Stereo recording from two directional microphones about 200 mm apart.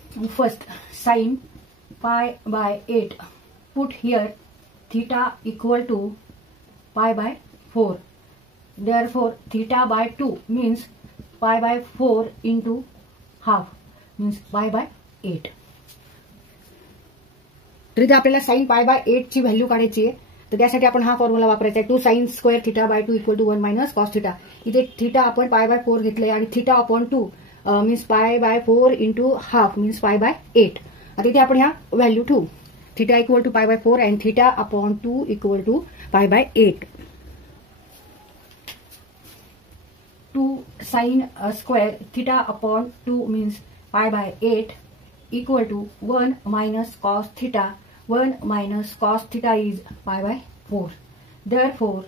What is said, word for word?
First, sine pi by eight. Put here theta equal to pi by four. Therefore, theta by two means pi by four into half means pi by eight. तर इथे आपल्याला sign pi by eight ची value काढायची आहे. तर त्यासाठी आपण हा फॉर्म्युला वापरायचा आहे. To sine square theta by two equal to one minus cos theta. इथे थिटा आपण पाय बाय फोर घेतलंय आणि theta upon two means pi by four into half means pi by eight. आता इथे आपण ह्या व्हॅल्यू ठेवू. Theta equal to pi by four and theta upon two equal to pi by eight. To sine square theta upon two means pi by eight equal to one minus cos theta. One minus cos theta is pi by four. Therefore,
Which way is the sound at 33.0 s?
50° left (ahead or behind).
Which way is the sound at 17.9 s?
55° left (ahead or behind).